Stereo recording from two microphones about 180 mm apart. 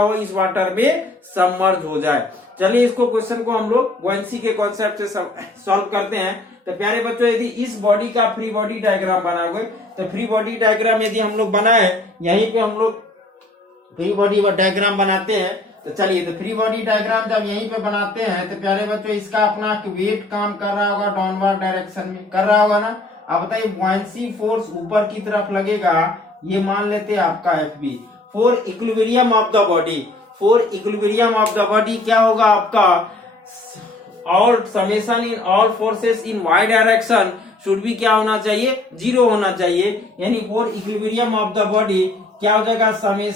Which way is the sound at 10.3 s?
25° right (ahead or behind).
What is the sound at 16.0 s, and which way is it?
Speech, 10° right (ahead or behind).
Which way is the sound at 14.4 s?
45° right (ahead or behind).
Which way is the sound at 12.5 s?
25° right (ahead or behind).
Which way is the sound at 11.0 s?
45° right (ahead or behind).